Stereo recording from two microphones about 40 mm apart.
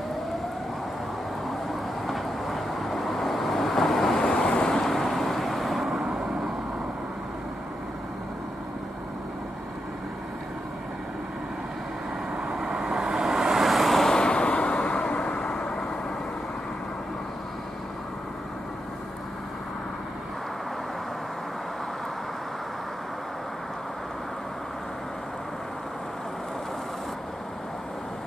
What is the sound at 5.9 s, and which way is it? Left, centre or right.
Vehicle, centre.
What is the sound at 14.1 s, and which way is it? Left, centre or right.
Vehicle, left.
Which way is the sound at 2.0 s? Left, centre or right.
Centre.